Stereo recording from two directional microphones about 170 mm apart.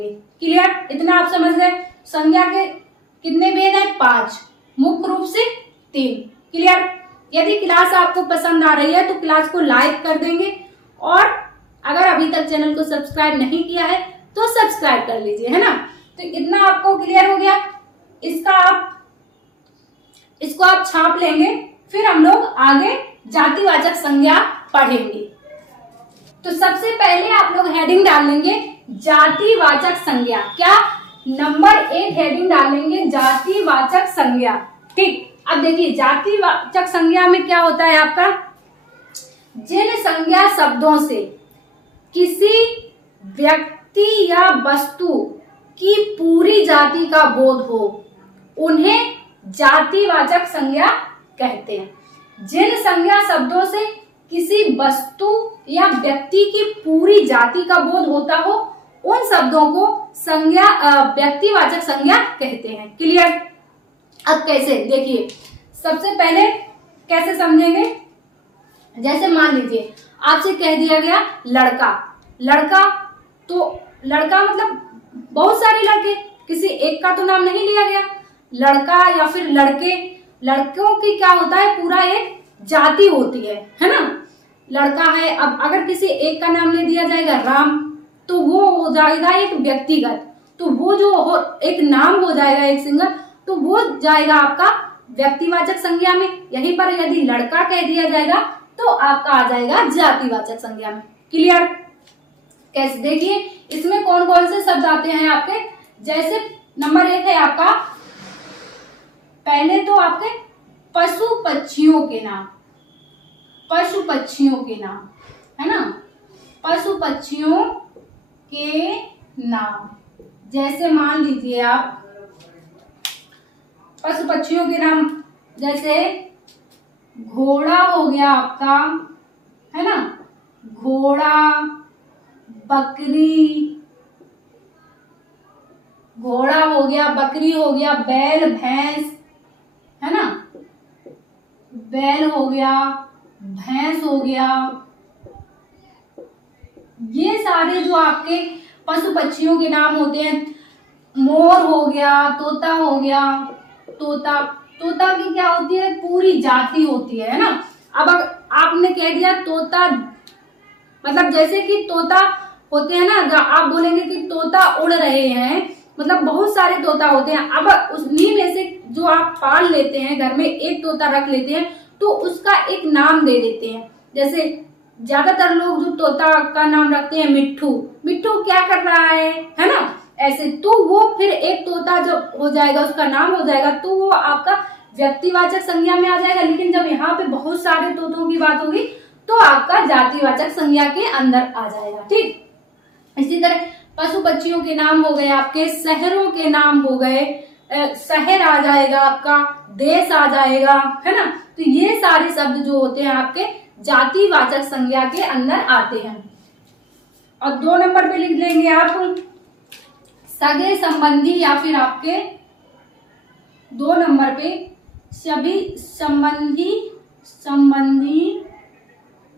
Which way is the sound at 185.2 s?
25° right (ahead or behind).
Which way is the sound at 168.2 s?
20° right (ahead or behind).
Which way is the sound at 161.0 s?
20° right (ahead or behind).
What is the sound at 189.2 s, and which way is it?
A woman's voice, 15° right (ahead or behind).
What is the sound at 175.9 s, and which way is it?
A woman's voice, 20° right (ahead or behind).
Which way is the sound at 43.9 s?
20° right (ahead or behind).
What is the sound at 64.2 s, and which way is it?
A woman's voice, 25° right (ahead or behind).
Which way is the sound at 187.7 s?
15° right (ahead or behind).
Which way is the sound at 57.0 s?
15° right (ahead or behind).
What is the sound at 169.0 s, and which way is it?
A woman's voice, 20° right (ahead or behind).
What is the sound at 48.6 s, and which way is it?
A woman's voice, 20° right (ahead or behind).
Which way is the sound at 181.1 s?
20° right (ahead or behind).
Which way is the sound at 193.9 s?
30° right (ahead or behind).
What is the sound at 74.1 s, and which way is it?
A woman's voice, 20° right (ahead or behind).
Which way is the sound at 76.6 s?
20° right (ahead or behind).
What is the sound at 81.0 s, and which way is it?
A woman's voice, 20° right (ahead or behind).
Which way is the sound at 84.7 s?
25° right (ahead or behind).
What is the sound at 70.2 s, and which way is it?
A woman's voice, 25° right (ahead or behind).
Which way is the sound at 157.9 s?
25° right (ahead or behind).